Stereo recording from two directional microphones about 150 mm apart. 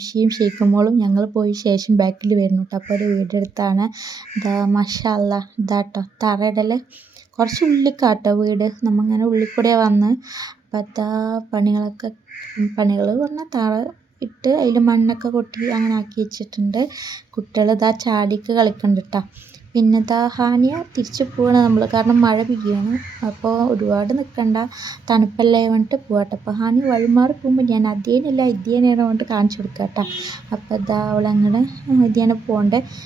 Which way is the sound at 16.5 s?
25° right (ahead or behind).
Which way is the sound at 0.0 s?
25° right (ahead or behind).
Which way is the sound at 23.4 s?
25° right (ahead or behind).